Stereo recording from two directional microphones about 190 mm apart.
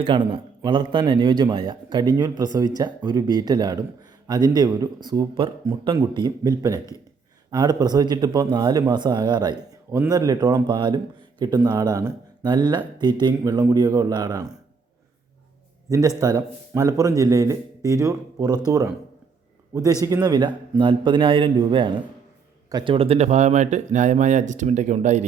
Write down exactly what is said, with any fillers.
കാണുന്ന വളർത്താൻ അനുയോജ്യമായ കടിഞ്ഞൂൽ പ്രസവിച്ച ഒരു ബീറ്റലാടും അതിൻ്റെ ഒരു സൂപ്പർ മുട്ടൻകുട്ടിയും വിൽപ്പനയ്ക്ക്. ആട് പ്രസവിച്ചിട്ടിപ്പോൾ നാല് മാസം ആകാറായി. ഒന്നര ലിറ്ററോളം പാലും കിട്ടുന്ന ആടാണ്. നല്ല തീറ്റയും വെള്ളം കുടിയൊക്കെ ഉള്ള ആടാണ്. ഇതിൻ്റെ സ്ഥലം മലപ്പുറം ജില്ലയിൽ തിരൂർ പുറത്തൂറാണ്. ഉദ്ദേശിക്കുന്ന വില നാൽപ്പതിനായിരം രൂപയാണ്. കച്ചവടത്തിൻ്റെ ഭാഗമായിട്ട് ന്യായമായ അഡ്ജസ്റ്റ്മെൻറ്റൊക്കെ ഉണ്ടായിരിക്കും.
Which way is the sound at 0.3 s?
25° right (ahead or behind).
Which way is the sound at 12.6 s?
25° right (ahead or behind).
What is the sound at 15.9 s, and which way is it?
A man's voice, 15° right (ahead or behind).